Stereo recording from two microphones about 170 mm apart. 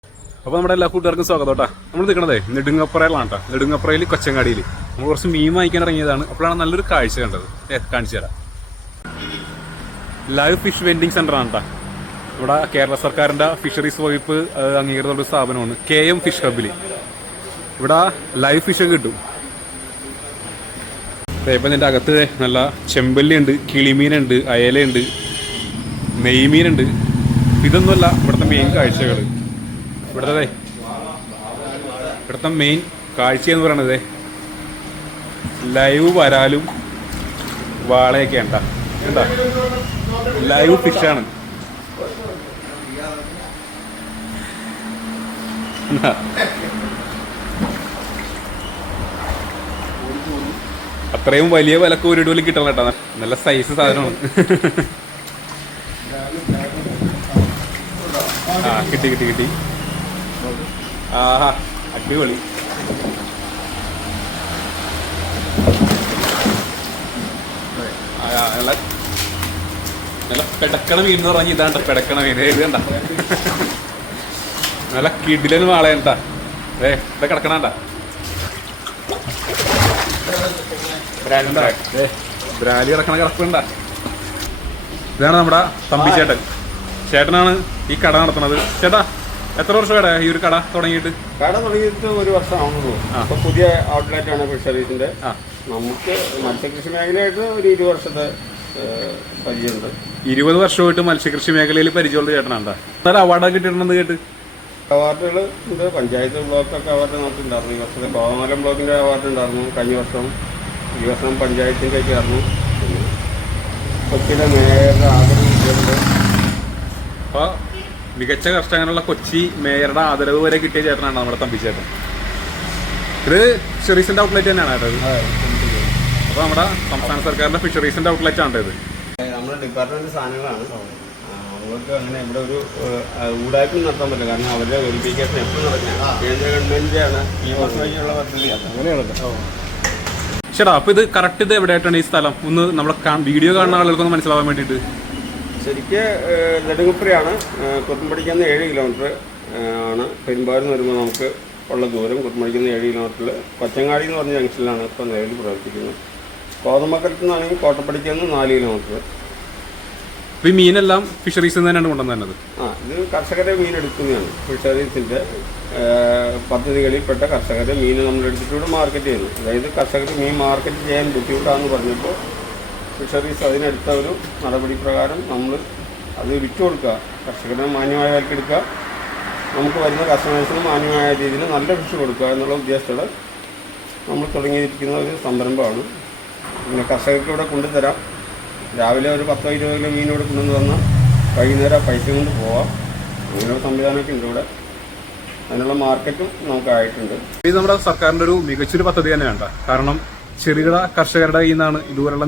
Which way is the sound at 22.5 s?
Centre (ahead or behind).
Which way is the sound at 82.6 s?
20° right (ahead or behind).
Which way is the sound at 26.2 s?
10° right (ahead or behind).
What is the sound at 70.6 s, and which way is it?
Speech, 20° right (ahead or behind).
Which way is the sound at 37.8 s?
5° right (ahead or behind).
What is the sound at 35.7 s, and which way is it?
Speech, 5° right (ahead or behind).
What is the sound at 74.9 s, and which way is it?
Speech, 5° right (ahead or behind).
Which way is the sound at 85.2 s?
20° left (ahead or behind).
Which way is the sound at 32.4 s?
5° right (ahead or behind).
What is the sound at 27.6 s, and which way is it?
Speech, 10° left (ahead or behind).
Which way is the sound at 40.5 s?
15° right (ahead or behind).